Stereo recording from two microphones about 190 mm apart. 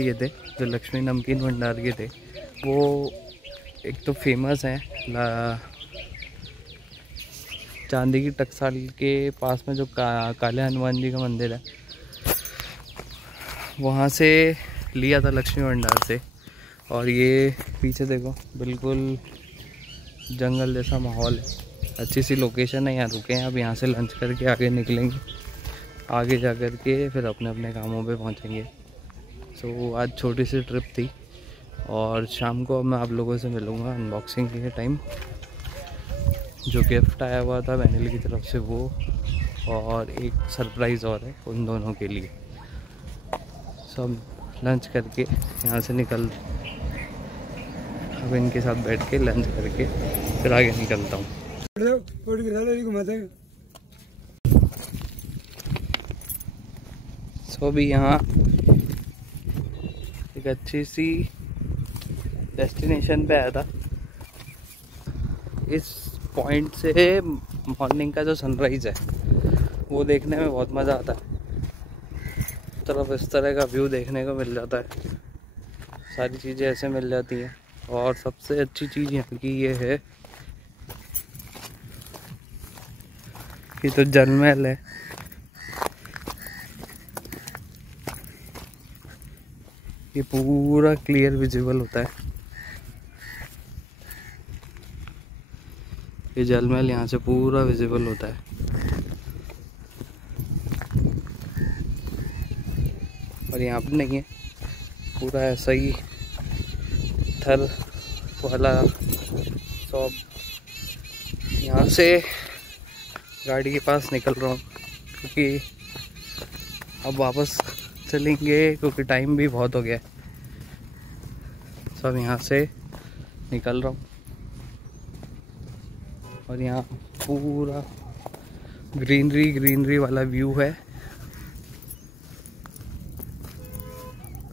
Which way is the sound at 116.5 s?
15° left (ahead or behind).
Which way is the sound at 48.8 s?
Centre (ahead or behind).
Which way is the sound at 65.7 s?
5° right (ahead or behind).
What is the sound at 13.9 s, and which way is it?
Speech, centre (ahead or behind).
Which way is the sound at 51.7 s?
65° right (ahead or behind).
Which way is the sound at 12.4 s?
Centre (ahead or behind).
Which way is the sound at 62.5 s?
5° left (ahead or behind).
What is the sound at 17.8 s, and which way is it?
Speech, 15° right (ahead or behind).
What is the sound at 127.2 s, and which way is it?
Walk, 10° left (ahead or behind).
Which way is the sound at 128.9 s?
Centre (ahead or behind).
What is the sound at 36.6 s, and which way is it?
Speech, centre (ahead or behind).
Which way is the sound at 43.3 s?
10° left (ahead or behind).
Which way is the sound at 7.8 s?
5° right (ahead or behind).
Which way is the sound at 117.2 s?
Centre (ahead or behind).